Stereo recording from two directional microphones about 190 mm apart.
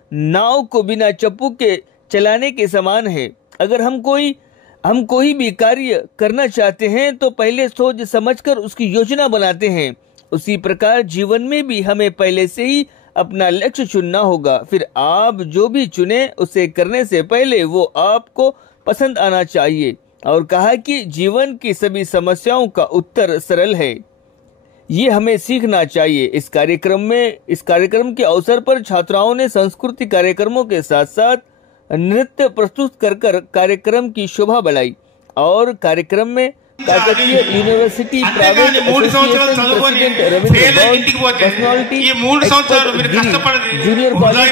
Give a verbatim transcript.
नाव को बिना चप्पू के चलाने के समान है। अगर हम कोई हम कोई भी कार्य करना चाहते हैं तो पहले सोच समझकर उसकी योजना बनाते हैं। उसी प्रकार जीवन में भी हमें पहले से ही अपना लक्ष्य चुनना होगा। फिर आप जो भी चुने उसे करने से पहले वो आपको पसंद आना चाहिए। और कहा कि जीवन की सभी समस्याओं का उत्तर सरल है। ये हमें सीखना चाहिए। इस कार्यक्रम में इस कार्यक्रम के अवसर पर छात्राओं ने सांस्कृतिक कार्यक्रमों के साथ साथ नृत्य प्रस्तुत कर कर कार्यक्रम की शोभा बढ़ाई और कार्यक्रम में Kakatiya university private association president Ravindra Gaur, personality junior college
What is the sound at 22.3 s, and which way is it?
Speech, 45° left (ahead or behind).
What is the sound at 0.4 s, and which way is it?
Speech, 45° left (ahead or behind).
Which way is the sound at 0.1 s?
35° left (ahead or behind).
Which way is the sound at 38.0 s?
35° left (ahead or behind).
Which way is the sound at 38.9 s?
10° right (ahead or behind).